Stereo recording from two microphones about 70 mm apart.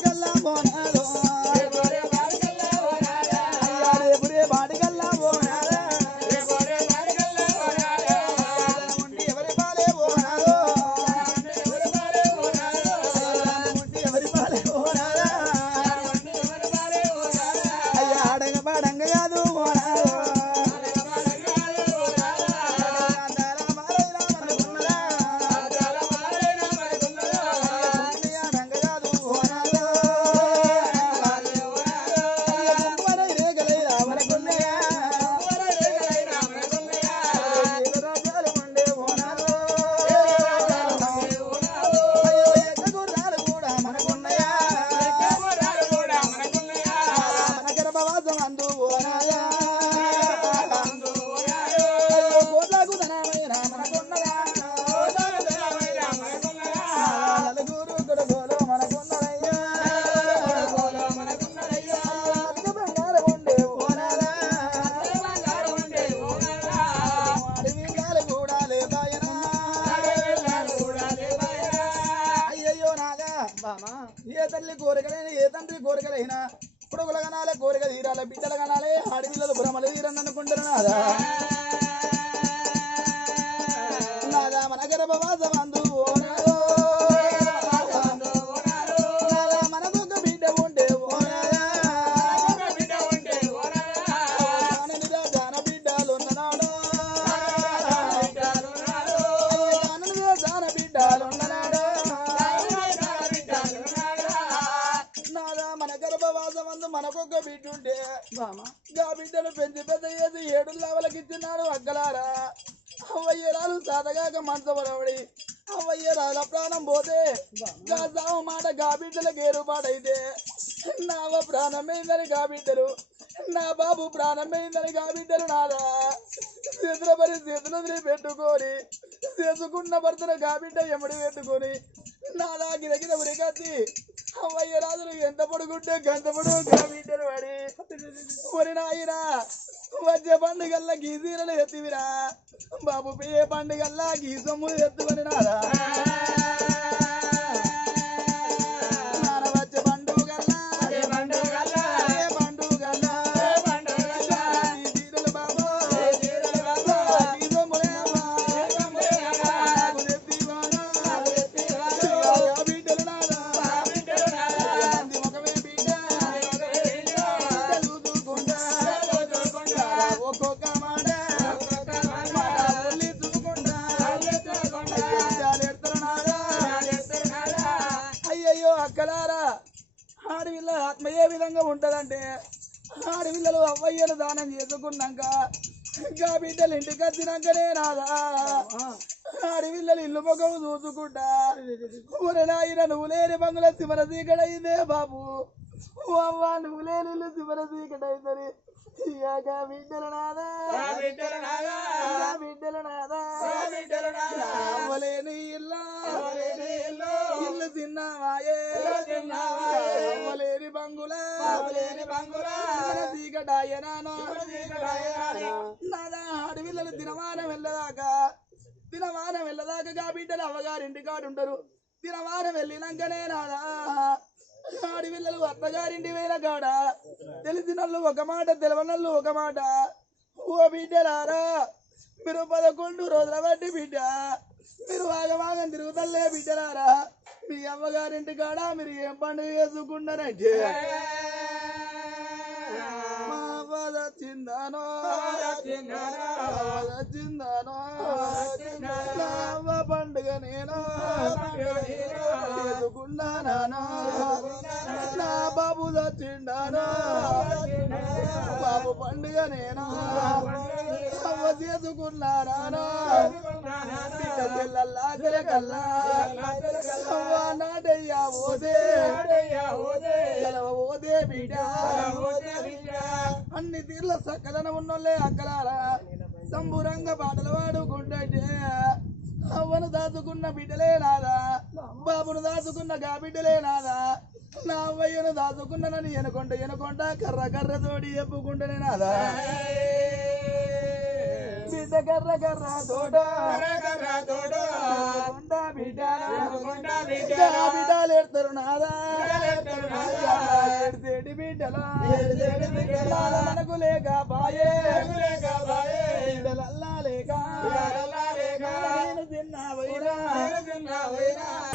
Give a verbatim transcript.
బాడికల్లా పోనాలో రేపురే బాడికల్లా పోనాలో ఉండి ఎవరి పాలే పోనాలో ఉండి ఎవరి పాలే పోనాలో అయ్యా అడగ పడంగ కాదు పోనాలో ఏ తల్లి కోరికలైనా ఏ తండ్రి కోరికలైనా కొడుకుల కనాలే కోరిక తీరాలి బిడ్డల కనాలే ఆడపిల్లలు భ్రమలు తీరని అనుకుంటారు నాదా నాదా మన గర్భవాసం అందు మనకొక బిడ్డ ఉంటే జాన బిడ్డలు ఉన్ననాడు జాన బిడ్డలు ఉన్ననాడు మనకొక బిడ్డ ఉంటే గా బిడ్డను పెంచి పెద్ద చేసి ఏడు లావలకి ఇచ్చినాడు అగ్గలారా అవ్వయ్యరాలు సాధగాక మంచబడబడి అవ్వయ్యరాల ప్రాణం పోతే గా సావ మాట గా బిడ్డలకు ఏరుపాటైతే నావ ప్రాణమైందని గా బిడ్డలు నా బాబు ప్రాణమైందని గా బిడ్డలు నాదా చేతుల పరి చేతులు పెట్టుకొని చేసుకున్న భర్తను గా బిడ్డ ఎమ్మడి పెట్టుకొని నాదా గిరగిర ఉరికచ్చి అవ్వయ్య రాజులు ఎంత పొడుగుంటే గంత పొడుగు గా బిడ్డలు పడి మరి నాయనా వచ్చే పండుగల్లా గీజీరలు ఎత్తివిరా బాబు ఏ పండుగల్లా గీ సొమ్ము ఎత్తుకొని నాదా నాన్న వచ్చే పండుగల్లా పండుగల్లా పండుగల్లా గీజీరలు బాబు గీ సొమ్ములేమా బిడ్డలు నాదా ఒక్కొక్క అయ్యయ్యో అక్కలారా ఆడపిల్ల ఆత్మ ఏ విధంగా ఉంటదంటే ఆడపిల్లలు అవ్వయ్యను దానం చేసుకున్నాక ఇంకా బిడ్డలు ఇంటికి వచ్చినాకనే నాదా ఆడపిల్లలు ఇల్లు మొగము చూసుకుంటా ఊరనాయన నువ్వు లేని బంగుల శివర చీకటైందే బాబు అవ్వ నువ్వు లేని ఇల్లు శివర చీకటైందని బిడ్డలు నాదా బిడ్డలు నాదా అవ్వలేని ఇల్లు ఇల్లు తిన్నావాయే అవ్వలేని బంగులా చీకటాయనాను నాదా ఆడపిల్లలు దినమానం వెళ్ళదాకా దినమానం వెళ్ళదాకా బిడ్డలు అవ్వగారింటి కాడు ఉంటారు దినమానం వెళ్ళినాకనే నాదా ఆడపిల్లలు అత్తగారింటి వేల కాడ తెలిసినళ్ళు ఒక మాట తెలవనళ్ళు ఒక మాట ఓ బిడ్డలారా మీరు పదకొండు రోజుల బట్టి బిడ్డ మీరు ఆగమాగం తిరుగుతలే బిడ్డలారా మీ అమ్మగారింటి కాడ మీరు ఏం పండుగ చేసుకున్నారంటే మా పద చిందానో చిందానో అవ్వ పండుగ నేను చేసుకున్నానా నా బాబు దచ్చిండానో బాబు పండుగ నేను అవ్వ చేసుకున్నారా బిడ్డ చెల్లల్లాకలే కల్లా అవ్వ నాటయ్యా ఓదే ఓదే బిడ్డ అన్ని తీర్ల సకలన ఉన్నోళ్ళే అక్కలారా సంబురంగా పాటలు పాడుకుంటే అవ్వను దాచుకున్న బిడ్డలే నాదా బాబును దాచుకున్న గా బిడ్డలే నాదా నా అవ్వయ్యను దాచుకున్నానని ఎనుకొంట ఎనుకొంట కర్ర కర్ర తోడి చెప్పుకుంటేనే నాదా బిడ్డ కర్ర కర్ర తోట బిడ్డ బిడ్డలు ఎడతారు నాదా ఎడితేటి బిడ్డలా మనకు లేక బాయే బిడ్డలల్లా లేక నేను తిన్నా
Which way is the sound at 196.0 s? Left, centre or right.
Right.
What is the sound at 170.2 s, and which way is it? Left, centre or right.
Music, right.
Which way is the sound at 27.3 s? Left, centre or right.
Centre.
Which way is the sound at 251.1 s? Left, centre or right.
Centre.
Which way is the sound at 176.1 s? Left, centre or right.
Centre.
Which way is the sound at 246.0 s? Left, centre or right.
Centre.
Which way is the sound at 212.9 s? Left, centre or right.
Right.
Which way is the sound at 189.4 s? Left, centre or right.
Right.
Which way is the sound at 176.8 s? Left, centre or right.
Centre.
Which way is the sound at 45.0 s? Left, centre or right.
Centre.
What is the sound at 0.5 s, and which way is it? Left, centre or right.
Music, right.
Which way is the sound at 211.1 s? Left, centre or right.
Right.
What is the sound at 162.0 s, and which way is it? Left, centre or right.
Music, right.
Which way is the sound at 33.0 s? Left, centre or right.
Right.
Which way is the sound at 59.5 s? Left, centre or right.
Centre.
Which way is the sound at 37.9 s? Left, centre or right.
Right.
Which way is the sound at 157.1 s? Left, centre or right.
Right.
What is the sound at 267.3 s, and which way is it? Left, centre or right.
Speech, right.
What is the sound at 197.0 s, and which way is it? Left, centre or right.
A man's voice, right.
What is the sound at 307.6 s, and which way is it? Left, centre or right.
Male singing, right.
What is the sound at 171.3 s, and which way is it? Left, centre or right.
Music, right.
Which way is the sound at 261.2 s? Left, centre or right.
Right.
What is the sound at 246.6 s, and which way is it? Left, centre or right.
Male singing, right.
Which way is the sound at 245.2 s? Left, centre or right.
Centre.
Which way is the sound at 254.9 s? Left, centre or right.
Right.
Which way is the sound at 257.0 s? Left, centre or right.
Centre.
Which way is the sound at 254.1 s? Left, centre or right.
Right.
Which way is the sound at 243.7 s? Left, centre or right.
Right.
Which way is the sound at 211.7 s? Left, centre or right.
Right.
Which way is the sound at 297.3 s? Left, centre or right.
Right.